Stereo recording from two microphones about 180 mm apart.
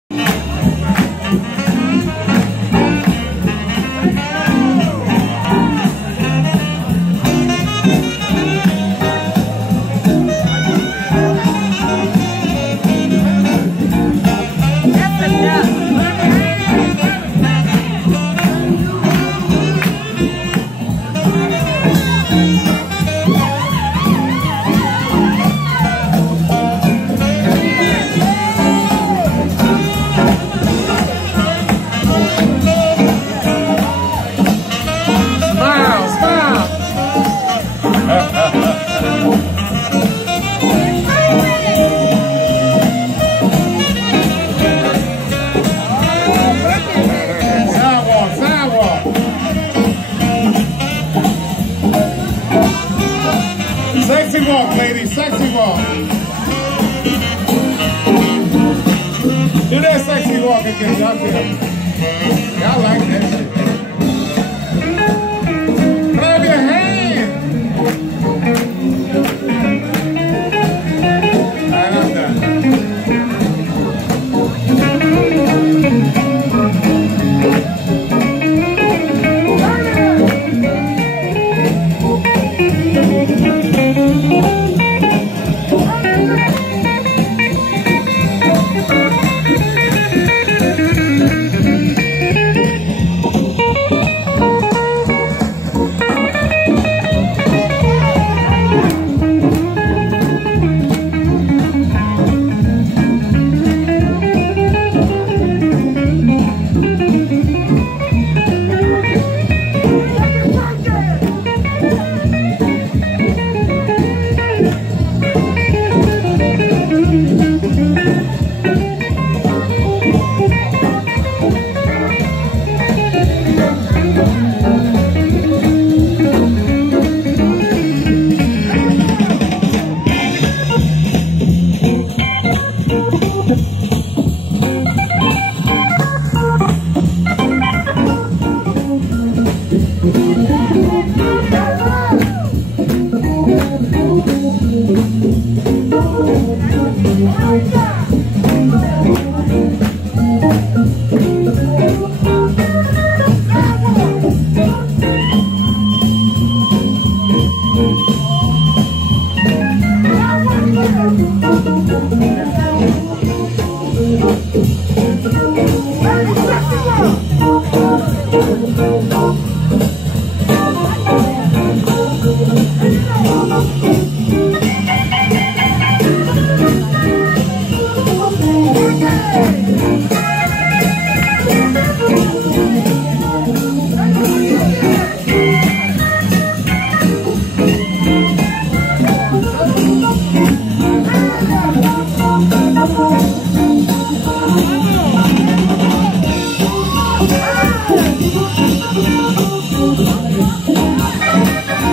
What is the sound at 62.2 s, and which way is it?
Speech, 65° left (ahead or behind).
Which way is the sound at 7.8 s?
Centre (ahead or behind).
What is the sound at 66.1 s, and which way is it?
Music, 75° left (ahead or behind).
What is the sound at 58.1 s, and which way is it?
Music, 25° left (ahead or behind).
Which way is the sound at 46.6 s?
60° left (ahead or behind).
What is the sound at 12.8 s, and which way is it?
Music, centre (ahead or behind).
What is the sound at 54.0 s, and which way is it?
Music, 35° left (ahead or behind).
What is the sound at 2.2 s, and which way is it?
Music, 10° right (ahead or behind).